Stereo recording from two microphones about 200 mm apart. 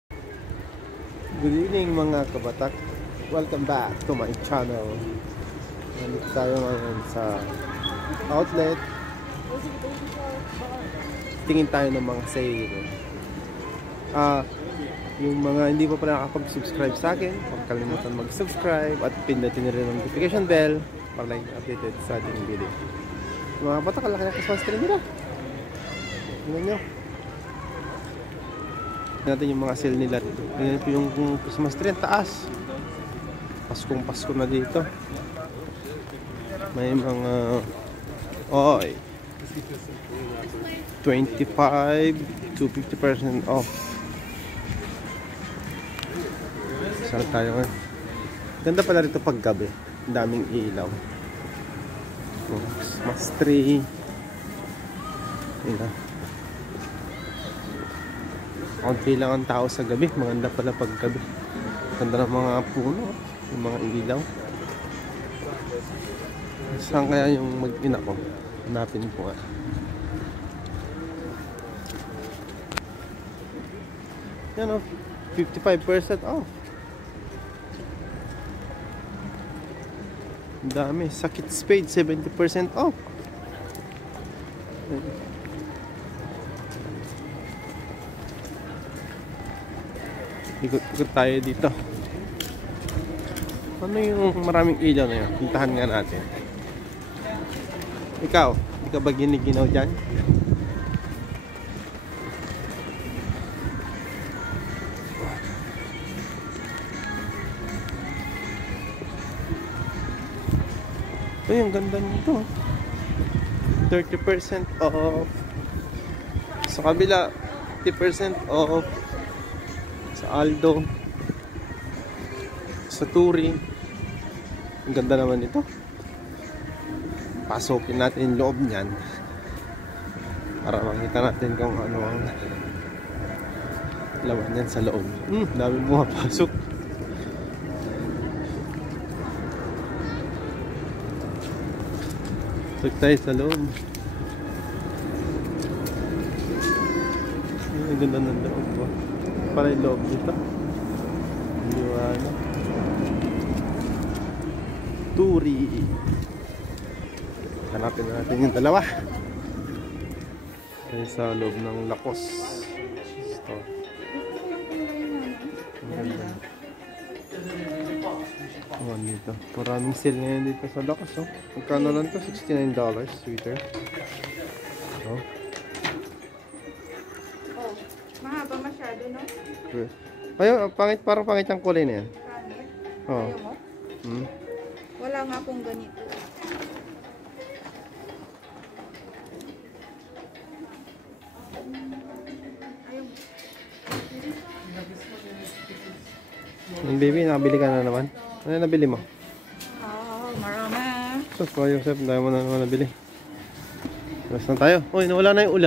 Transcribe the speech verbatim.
Good evening mga kabatak. Welcome back to my channel. Nandito tayo ngayon sa outlet. Tingin tayo ng mga sale. Ah, uh, yung mga hindi pa pala nakapag-subscribe sa akin, huwag kalimutan mag-subscribe at pindutin rin ang notification bell para like updated sa ating video. Mga kabatak, kalaki na Christmas tree nila. Tingnan nyo. Natin yung mga sale nila dito. Tingnan po yung Christmas tree, ang taas. Paskong Pasko na dito. May mga oy twenty-five to fifty percent off. Saan tayo ngayon? Ganda pala rito pag gabi. Ang daming ilaw. Christmas tree. Tingnan. Kaunti lang ang tao sa gabi. Maganda pala pag gabi. Ganda ng mga puno. Yung mga ilaw. Saan kaya yung mag-ina ko? Hanapin po nga. Yan o. fifty-five percent off. Ang dami. Sakit Spade. seventy percent off. Ikot-ikot tayo dito. Ano yung maraming ilaw na yun? Puntahan nga natin. Ikaw, hindi ka ba giniginaw dyan? Uy, ang ganda nito. thirty percent off. Sa kabila, fifty percent off. Sa Aldo, sa Turing. Ang ganda naman ito. Pasokin natin yung loob niyan para makita natin kung ano ang laman niyan sa loob. Hmm, dami pumapasok. Pasok tayo sa loob. Ang ganda ng loob po. Para yung loob dito. Hindi ano. Turi. Hanapin natin yung dalawa. Ay sa loob ng Lakos store. Oh, dito. Maraming sale ngayon dito sa Lakos. Oh. Magkano lang to? sixty-nine dollars. Sweater. Oh. Mahaba masyado, no? Ayaw, pangit, parang pangit ang kulay na yan. Pangit? Oo. Ayaw mo? Hmm? Wala nga akong ganito. Ayaw mo. Yung baby, nakabili ka na naman. Ano yung nabili mo? Oo, oh, marami. Sus, Kuya Joseph, dahil mo na naman nabili. Tapos na tayo. Uy, nawala na yung ulan.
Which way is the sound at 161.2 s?
Centre (ahead or behind).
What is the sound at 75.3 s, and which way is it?
Speech, 5° right (ahead or behind).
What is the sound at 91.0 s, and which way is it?
Speech, 10° left (ahead or behind).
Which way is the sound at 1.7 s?
15° right (ahead or behind).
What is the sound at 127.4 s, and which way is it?
Speech, centre (ahead or behind).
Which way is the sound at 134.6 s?
5° right (ahead or behind).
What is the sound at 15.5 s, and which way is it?
Speech, 10° right (ahead or behind).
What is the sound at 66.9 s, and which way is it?
Speech, centre (ahead or behind).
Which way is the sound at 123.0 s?
Centre (ahead or behind).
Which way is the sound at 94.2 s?
10° left (ahead or behind).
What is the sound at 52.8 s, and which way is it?
Speech, 10° right (ahead or behind).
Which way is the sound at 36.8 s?
5° left (ahead or behind).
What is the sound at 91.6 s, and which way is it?
A man's voice, 5° left (ahead or behind).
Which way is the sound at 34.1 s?
Centre (ahead or behind).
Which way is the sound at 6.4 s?
15° right (ahead or behind).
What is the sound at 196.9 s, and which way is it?
Speech, 5° right (ahead or behind).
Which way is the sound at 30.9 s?
35° left (ahead or behind).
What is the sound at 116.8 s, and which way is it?
Speech, centre (ahead or behind).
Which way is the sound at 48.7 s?
10° right (ahead or behind).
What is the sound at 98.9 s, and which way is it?
A man's voice, centre (ahead or behind).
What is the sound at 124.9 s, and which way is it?
Speech, centre (ahead or behind).